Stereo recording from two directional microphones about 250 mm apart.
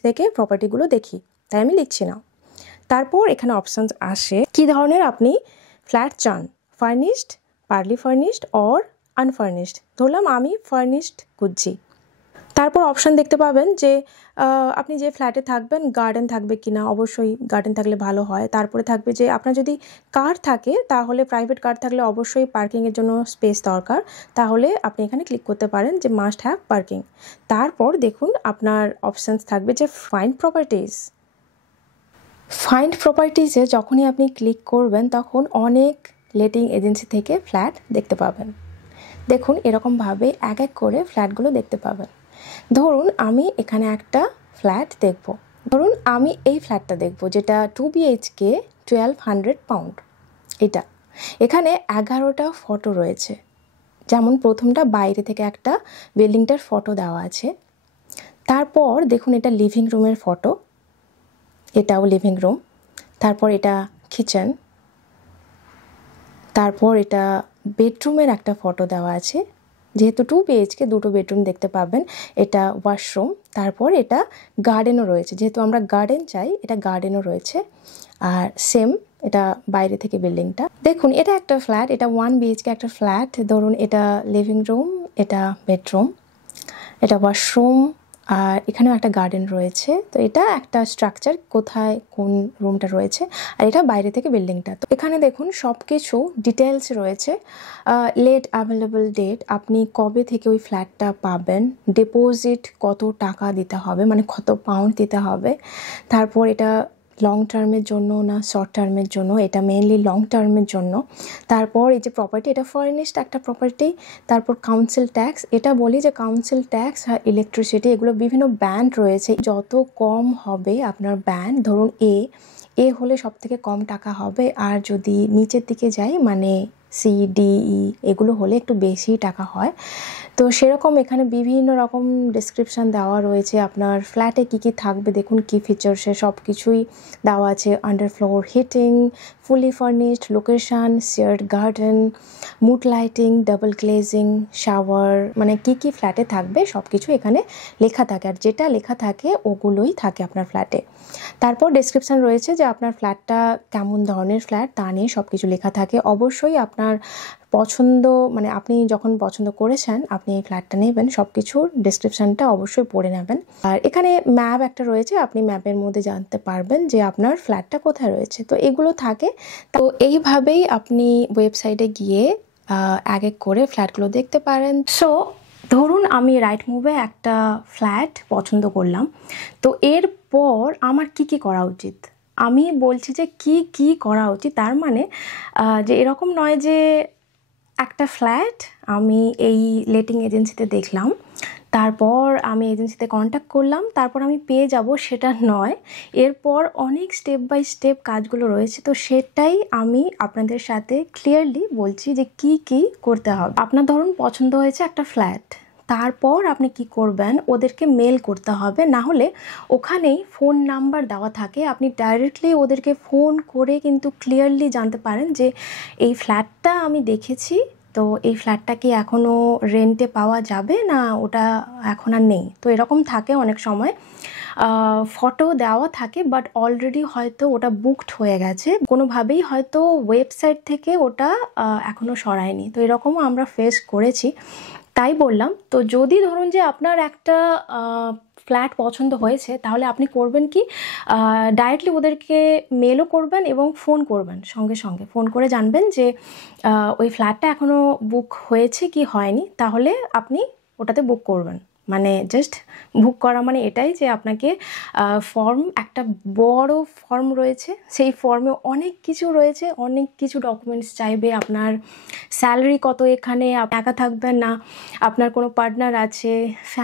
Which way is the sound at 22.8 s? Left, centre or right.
Centre.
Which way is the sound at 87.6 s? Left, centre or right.
Left.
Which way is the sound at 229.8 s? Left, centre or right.
Left.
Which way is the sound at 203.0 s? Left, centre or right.
Centre.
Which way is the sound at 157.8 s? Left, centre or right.
Left.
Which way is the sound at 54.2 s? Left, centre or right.
Left.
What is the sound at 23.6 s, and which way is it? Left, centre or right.
Speech, centre.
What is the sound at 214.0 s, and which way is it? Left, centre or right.
A woman's voice, centre.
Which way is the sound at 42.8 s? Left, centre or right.
Centre.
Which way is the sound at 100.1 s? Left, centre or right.
Centre.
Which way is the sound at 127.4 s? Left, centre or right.
Left.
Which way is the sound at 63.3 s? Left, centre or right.
Centre.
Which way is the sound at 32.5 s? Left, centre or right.
Centre.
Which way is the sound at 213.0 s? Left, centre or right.
Left.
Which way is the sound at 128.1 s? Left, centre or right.
Centre.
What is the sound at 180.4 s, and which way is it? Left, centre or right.
Speech, centre.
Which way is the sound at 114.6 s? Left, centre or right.
Centre.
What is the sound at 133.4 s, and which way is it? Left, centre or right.
Speech, centre.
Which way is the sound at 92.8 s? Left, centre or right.
Centre.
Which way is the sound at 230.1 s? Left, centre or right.
Centre.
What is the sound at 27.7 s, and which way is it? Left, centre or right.
Speech, centre.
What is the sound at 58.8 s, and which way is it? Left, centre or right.
Speech, centre.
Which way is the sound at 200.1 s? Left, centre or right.
Centre.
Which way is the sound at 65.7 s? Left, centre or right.
Centre.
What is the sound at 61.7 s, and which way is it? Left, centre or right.
Speech, centre.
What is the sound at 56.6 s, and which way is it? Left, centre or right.
Speech, centre.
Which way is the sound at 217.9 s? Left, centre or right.
Centre.